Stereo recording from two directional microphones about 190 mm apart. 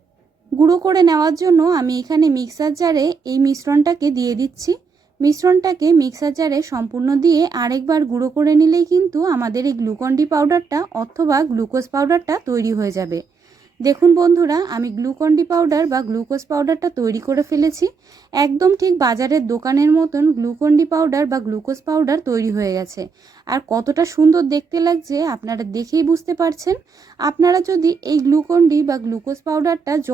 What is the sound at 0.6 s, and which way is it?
A woman's voice, 20° right (ahead or behind).